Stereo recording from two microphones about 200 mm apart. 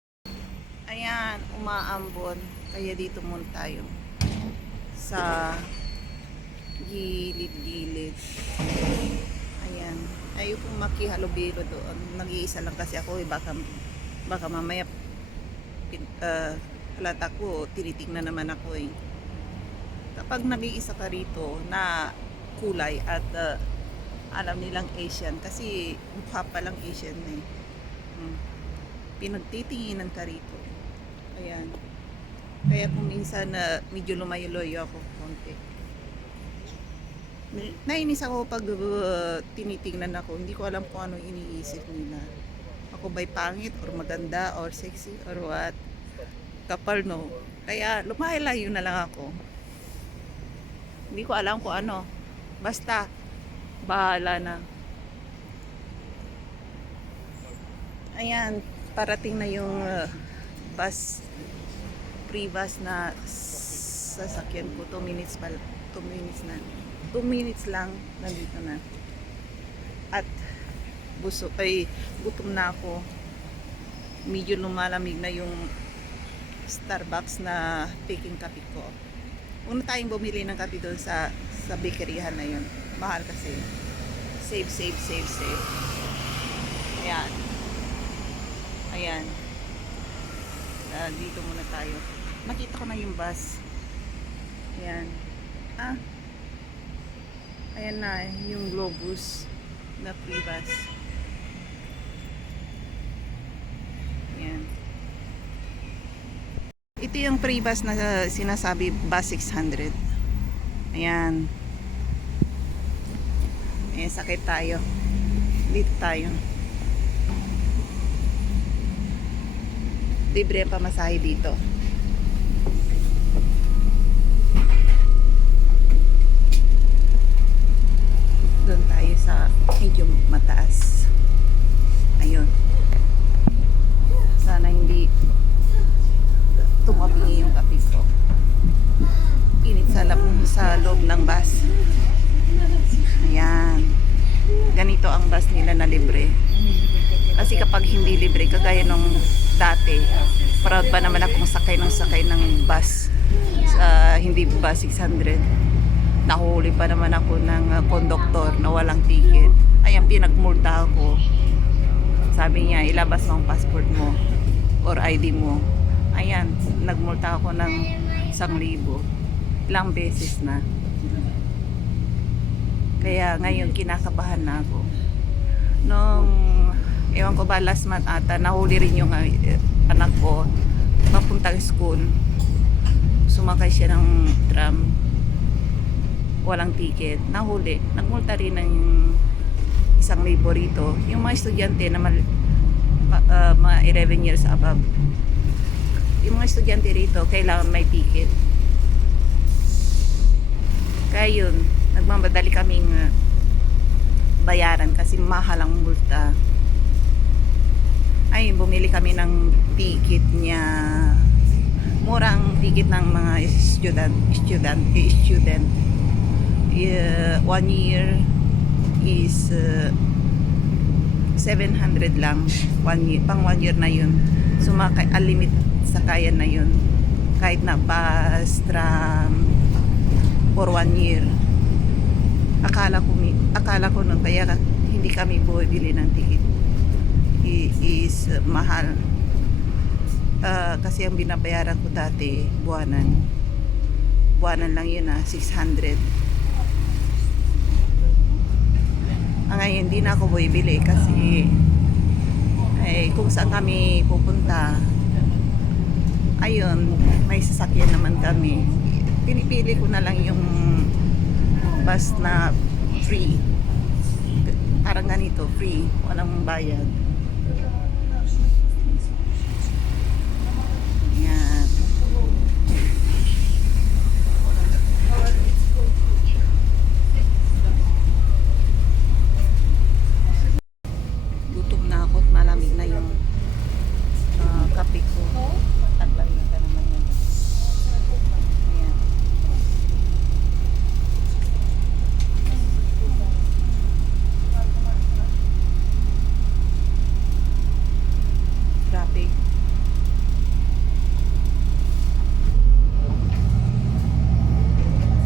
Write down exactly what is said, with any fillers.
Ayan, umaambon. Kaya dito muna tayo sa gilid-gilid. Ayan. Ayaw pong makihalubilo doon. Nag-iisa lang kasi ako. Eh. Baka, baka mamaya uh, halata ko, tinitingnan naman ako eh. Kapag nag-iisa ka rito na kulay at uh, alam nilang Asian, kasi mukha palang Asian na eh. Hmm. Pinagtitinginan ka rito. Ayan. Kaya kung minsan na uh, medyo lumayo-loyo ako konti. Nainis ako pag uh, tinitingnan ako. Hindi ko alam kung ano iniisip nila. Ako ba'y pangit or maganda or sexy or what? Kapal no. Kaya lumayo-layo na lang ako. Hindi ko alam kung ano. Basta bahala na. Ayan, parating na yung uh, bus, free bus na sasakyan ko. two minutes pa, two minutes na. two minutes lang, nandito na. At buso, ay gutom na ako. Medyo lumalamig na yung Starbucks na taking kape ko. Una tayong bumili ng kape doon sa sa bakeryhan na yun. Mahal kasi. Save, save, save, save. Ayan. Ayan. Uh, dito muna tayo. Nakita ko na yung bus. Ayan. Ah. Ayan na yung Globus na free bus. Ayan. Ito yung free bus na uh, sinasabi, bus six hundred. Ayan. Ayan, sakit tayo. Dito tayo. Libre ang pamasahe dito. Doon tayo sa medyo mataas. Ayun. Sana hindi tumabi yung kape ko. Init sa, sa loob ng bus. Ayan. Ganito ang bus nila na libre. Kasi kapag hindi libre, kagaya nung dati, proud ba naman akong sakay ng sakay ng bus sa uh, hindi bus six hundred. Nahuli pa naman ako ng uh, konduktor na walang ticket. Ayan, pinagmulta ako. Sabi niya, ilabas mo ang passport mo or I D mo. Ayan, nagmulta ako ng isang libo. Ilang beses na. Kaya ngayon kinakabahan na ako. Nung, ewan ko ba, last month ata, nahuli rin yung uh, anak ko, papuntang school. Sumakay siya ng tram. Walang ticket. Nahuli. Nagmulta rin ng isang libo rito. Yung mga estudyante na mal, uh, mga eleven years above. Yung mga estudyante rito, kailangan may ticket. Kaya yun, nagmamadali kaming uh, bayaran kasi mahal ang multa. Ay, bumili kami ng ticket niya. Murang ticket ng mga student, student, student. Uh, one year is uh, seven hundred lang. One year, pang one year na yun. Sumakay, unlimited sakayan na yun. Kahit na bus, tram, for one year. Akala ko, akala ko nun, kaya hindi kami bumibili ng ticket. I, is uh, mahal. Uh, kasi ang binabayaran ko dati, buwanan. Buwanan lang yun ah, six hundred. Ah, ngayon, hindi na ako bumibili kasi ay, kung saan kami pupunta, ayun, may sasakyan naman kami. Pinipili ko na lang yung bus na free. Parang ganito, free. Walang bayad. Yan. Gutom na ako at malamig na yung uh, kape ko. At balita naman yan. Ayan. Traffic.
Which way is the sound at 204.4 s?
10° left (ahead or behind).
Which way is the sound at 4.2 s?
20° left (ahead or behind).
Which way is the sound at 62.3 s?
Centre (ahead or behind).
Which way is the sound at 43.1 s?
Centre (ahead or behind).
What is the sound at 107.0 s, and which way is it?
Speech, 5° left (ahead or behind).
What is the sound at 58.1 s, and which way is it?
Speech, 20° right (ahead or behind).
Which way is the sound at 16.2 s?
Centre (ahead or behind).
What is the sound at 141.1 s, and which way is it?
Music, 5° left (ahead or behind).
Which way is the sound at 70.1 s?
15° right (ahead or behind).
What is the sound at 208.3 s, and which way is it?
A man's voice, 5° left (ahead or behind).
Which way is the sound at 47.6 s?
Centre (ahead or behind).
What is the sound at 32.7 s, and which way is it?
Speech, 25° left (ahead or behind).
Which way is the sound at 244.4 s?
15° left (ahead or behind).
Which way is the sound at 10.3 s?
20° left (ahead or behind).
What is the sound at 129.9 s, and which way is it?
Speech, 10° left (ahead or behind).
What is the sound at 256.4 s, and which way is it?
Speech, 15° left (ahead or behind).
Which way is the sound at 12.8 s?
5° left (ahead or behind).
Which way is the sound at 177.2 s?
10° left (ahead or behind).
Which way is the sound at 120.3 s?
20° left (ahead or behind).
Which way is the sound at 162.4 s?
5° left (ahead or behind).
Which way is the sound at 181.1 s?
10° left (ahead or behind).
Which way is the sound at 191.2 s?
10° left (ahead or behind).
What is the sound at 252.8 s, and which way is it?
Speech, 10° left (ahead or behind).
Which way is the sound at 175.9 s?
10° left (ahead or behind).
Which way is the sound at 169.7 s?
10° left (ahead or behind).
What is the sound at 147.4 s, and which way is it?
Speech, 5° left (ahead or behind).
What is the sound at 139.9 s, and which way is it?
A woman's voice, centre (ahead or behind).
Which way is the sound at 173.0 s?
10° left (ahead or behind).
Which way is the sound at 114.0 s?
5° left (ahead or behind).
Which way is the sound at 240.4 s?
15° left (ahead or behind).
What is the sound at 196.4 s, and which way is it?
Speech, 15° left (ahead or behind).